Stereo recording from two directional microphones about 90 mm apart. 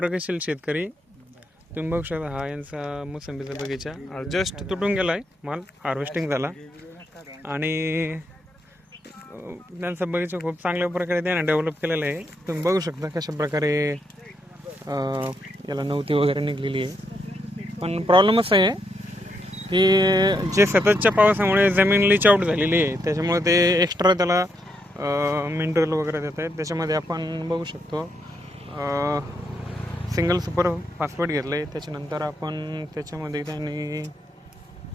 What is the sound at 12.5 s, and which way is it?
Speech, 35° right (ahead or behind).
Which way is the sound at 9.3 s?
25° right (ahead or behind).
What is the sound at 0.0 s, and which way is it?
Speech, 15° right (ahead or behind).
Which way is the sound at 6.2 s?
30° right (ahead or behind).